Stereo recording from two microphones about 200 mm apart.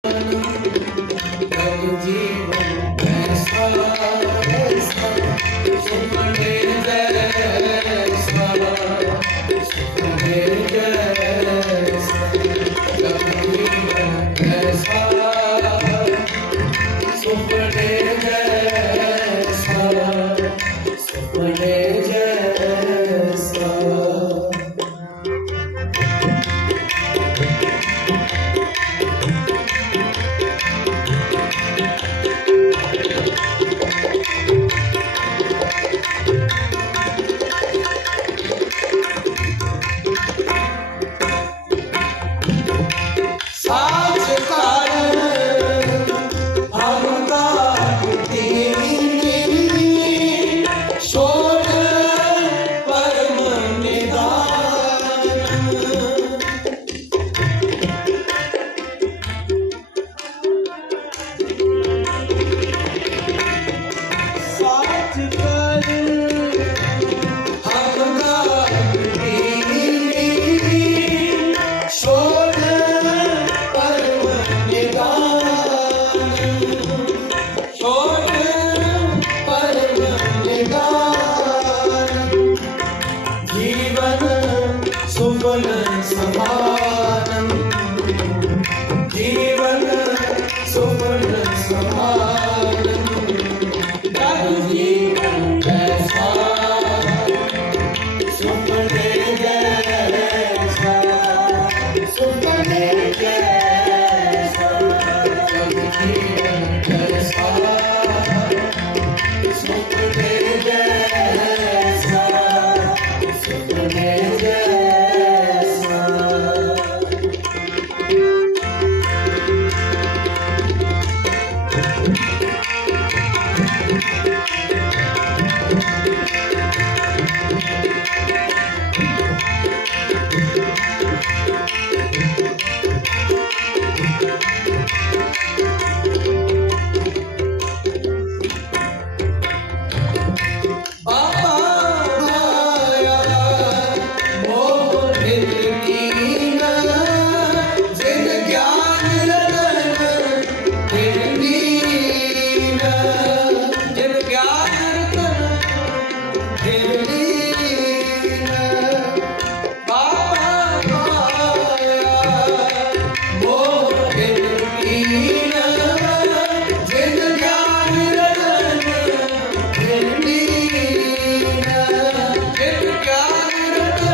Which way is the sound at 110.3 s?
40° right (ahead or behind).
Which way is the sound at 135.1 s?
50° right (ahead or behind).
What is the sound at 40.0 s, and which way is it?
Music, 15° right (ahead or behind).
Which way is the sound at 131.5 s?
50° right (ahead or behind).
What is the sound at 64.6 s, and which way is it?
Music, 55° left (ahead or behind).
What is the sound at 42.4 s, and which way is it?
Music, 5° right (ahead or behind).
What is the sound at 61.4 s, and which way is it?
Tabla, 55° left (ahead or behind).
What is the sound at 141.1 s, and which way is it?
Tabla, 50° right (ahead or behind).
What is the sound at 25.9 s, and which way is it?
Music, 35° right (ahead or behind).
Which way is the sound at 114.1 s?
45° right (ahead or behind).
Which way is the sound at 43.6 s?
Centre (ahead or behind).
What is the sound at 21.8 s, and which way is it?
Music, 45° right (ahead or behind).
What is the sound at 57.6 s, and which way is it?
Tabla, 40° left (ahead or behind).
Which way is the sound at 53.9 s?
30° left (ahead or behind).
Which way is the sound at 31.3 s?
30° right (ahead or behind).